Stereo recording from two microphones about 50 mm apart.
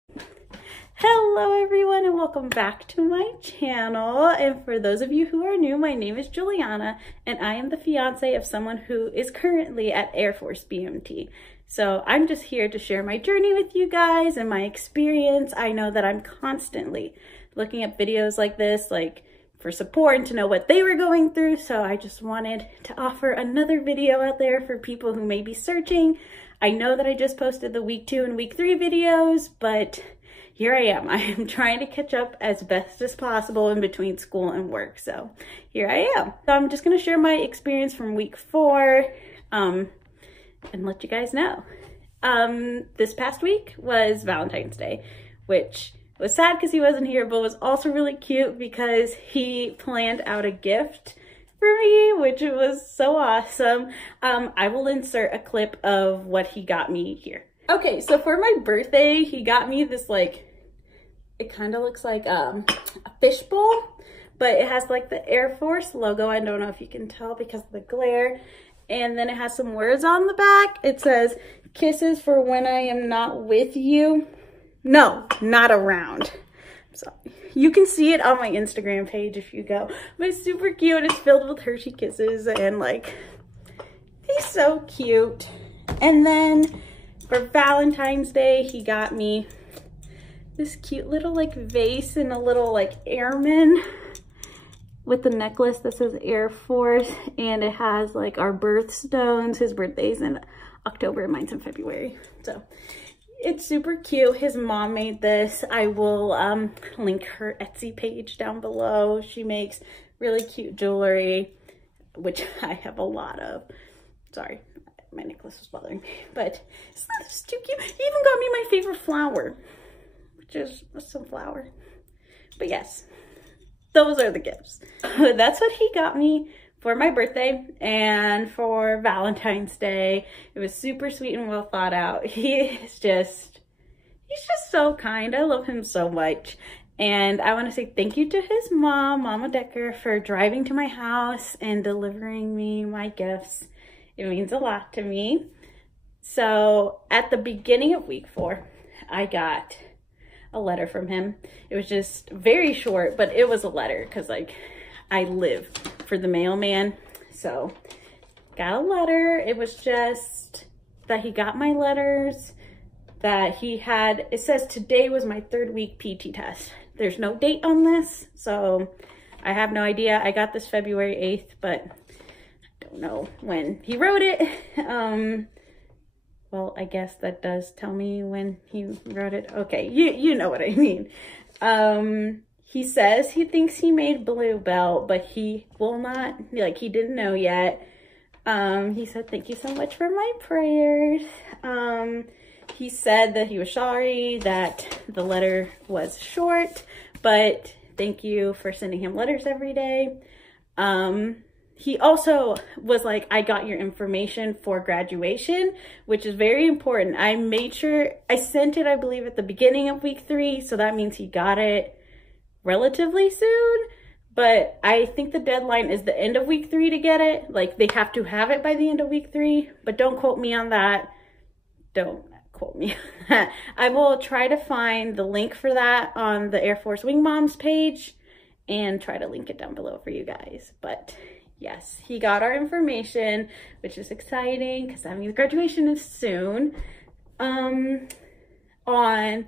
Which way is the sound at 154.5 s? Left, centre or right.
Left.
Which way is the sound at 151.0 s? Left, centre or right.
Left.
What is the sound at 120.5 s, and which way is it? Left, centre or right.
A woman's voice, left.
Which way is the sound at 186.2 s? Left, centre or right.
Left.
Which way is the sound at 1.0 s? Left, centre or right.
Left.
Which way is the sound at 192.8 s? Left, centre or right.
Left.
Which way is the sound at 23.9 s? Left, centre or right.
Left.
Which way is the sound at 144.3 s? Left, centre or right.
Left.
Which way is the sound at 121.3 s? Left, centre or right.
Centre.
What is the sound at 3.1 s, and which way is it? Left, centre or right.
A woman's voice, left.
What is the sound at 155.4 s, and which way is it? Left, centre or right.
A woman's voice, left.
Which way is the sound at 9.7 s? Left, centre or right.
Left.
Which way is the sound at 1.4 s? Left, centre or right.
Left.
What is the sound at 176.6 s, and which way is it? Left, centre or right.
Speech, centre.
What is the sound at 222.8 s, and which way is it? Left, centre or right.
A woman's voice, left.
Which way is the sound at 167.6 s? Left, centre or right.
Left.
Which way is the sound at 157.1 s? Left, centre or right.
Left.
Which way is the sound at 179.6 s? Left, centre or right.
Left.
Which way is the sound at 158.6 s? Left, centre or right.
Left.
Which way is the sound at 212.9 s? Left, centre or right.
Left.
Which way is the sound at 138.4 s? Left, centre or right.
Left.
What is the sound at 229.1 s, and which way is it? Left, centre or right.
A woman's voice, centre.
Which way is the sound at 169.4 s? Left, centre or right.
Left.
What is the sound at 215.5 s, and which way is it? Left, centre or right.
A woman's voice, left.